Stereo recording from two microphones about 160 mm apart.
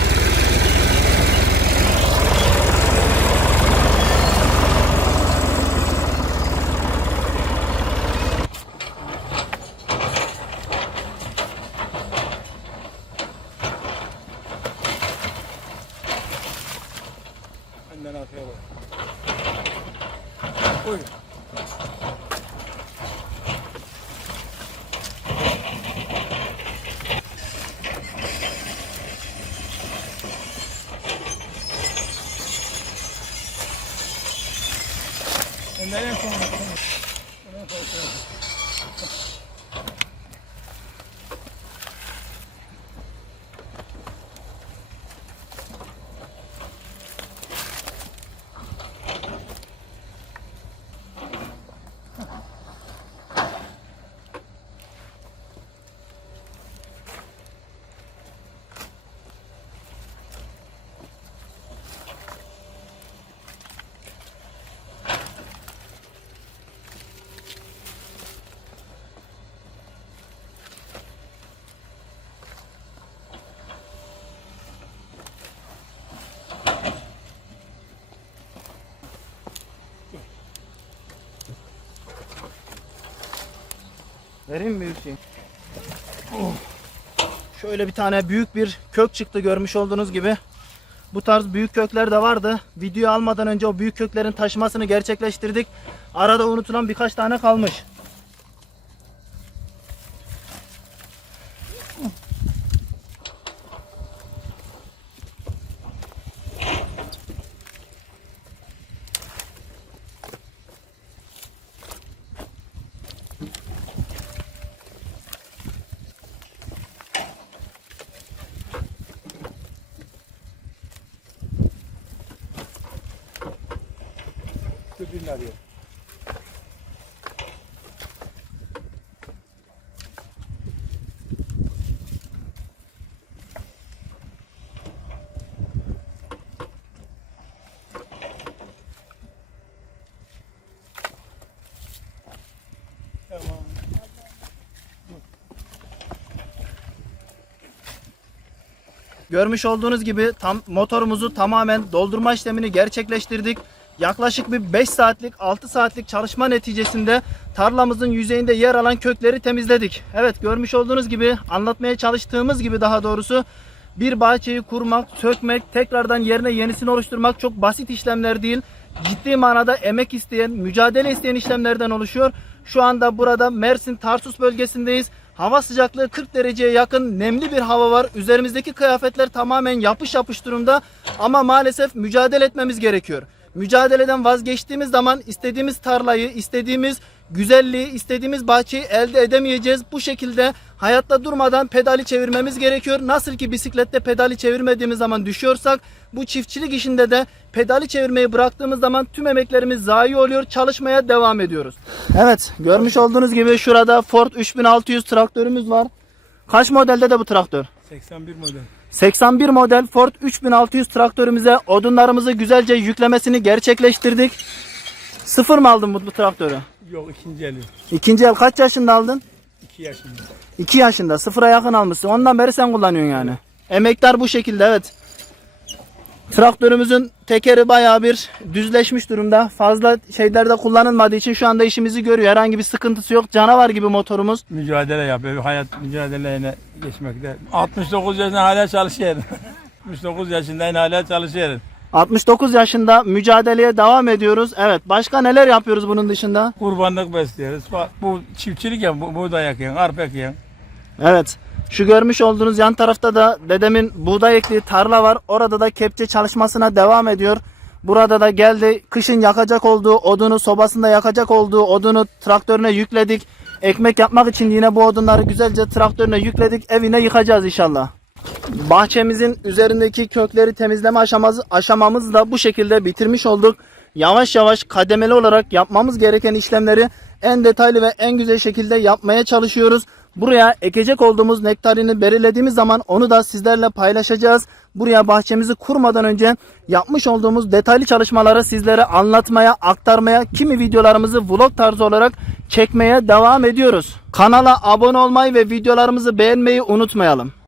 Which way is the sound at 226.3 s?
15° right (ahead or behind).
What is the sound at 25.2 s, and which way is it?
Engine, 40° left (ahead or behind).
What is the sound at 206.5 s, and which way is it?
Speech, 15° right (ahead or behind).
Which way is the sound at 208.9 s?
10° right (ahead or behind).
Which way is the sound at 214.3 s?
90° left.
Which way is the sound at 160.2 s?
5° left (ahead or behind).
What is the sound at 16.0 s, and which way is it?
Wood, 35° left (ahead or behind).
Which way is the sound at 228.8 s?
15° right (ahead or behind).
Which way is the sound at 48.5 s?
35° left (ahead or behind).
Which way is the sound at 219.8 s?
Centre (ahead or behind).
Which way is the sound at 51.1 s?
40° left (ahead or behind).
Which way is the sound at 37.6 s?
35° left (ahead or behind).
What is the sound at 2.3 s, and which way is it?
Vehicle, 5° left (ahead or behind).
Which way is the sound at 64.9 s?
35° left (ahead or behind).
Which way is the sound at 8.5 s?
30° left (ahead or behind).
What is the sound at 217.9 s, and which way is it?
Speech, 20° right (ahead or behind).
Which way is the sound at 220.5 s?
20° right (ahead or behind).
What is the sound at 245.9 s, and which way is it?
Speech, 25° right (ahead or behind).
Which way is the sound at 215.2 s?
15° right (ahead or behind).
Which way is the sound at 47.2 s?
10° left (ahead or behind).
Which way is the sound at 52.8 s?
25° left (ahead or behind).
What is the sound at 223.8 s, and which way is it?
Speech, centre (ahead or behind).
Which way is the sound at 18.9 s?
35° left (ahead or behind).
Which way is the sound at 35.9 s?
50° left (ahead or behind).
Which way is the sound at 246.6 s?
Centre (ahead or behind).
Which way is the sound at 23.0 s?
35° left (ahead or behind).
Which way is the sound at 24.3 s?
40° left (ahead or behind).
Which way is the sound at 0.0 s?
90° right.